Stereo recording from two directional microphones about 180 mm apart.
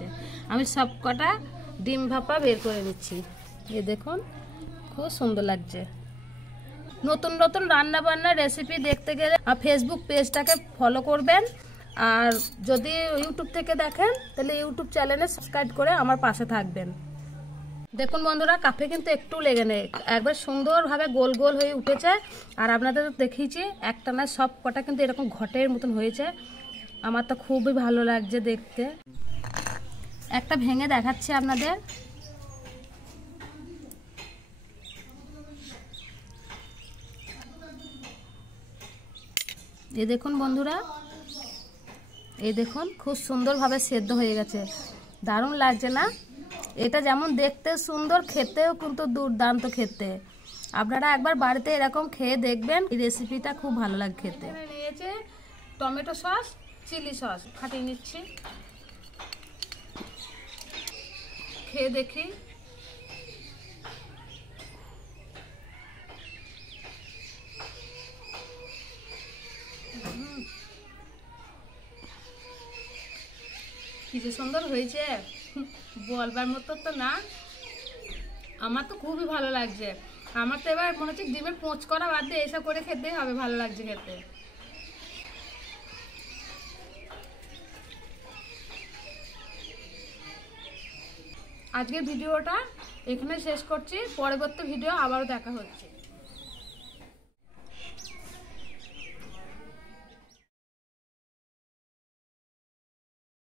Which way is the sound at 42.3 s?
5° left (ahead or behind).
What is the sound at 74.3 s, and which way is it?
Speech, 10° left (ahead or behind).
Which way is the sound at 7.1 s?
Centre (ahead or behind).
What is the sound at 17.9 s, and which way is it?
Speech, centre (ahead or behind).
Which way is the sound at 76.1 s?
5° left (ahead or behind).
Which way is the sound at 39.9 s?
Centre (ahead or behind).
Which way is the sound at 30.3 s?
Centre (ahead or behind).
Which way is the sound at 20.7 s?
Centre (ahead or behind).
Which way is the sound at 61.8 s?
10° left (ahead or behind).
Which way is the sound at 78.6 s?
5° left (ahead or behind).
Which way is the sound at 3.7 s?
20° left (ahead or behind).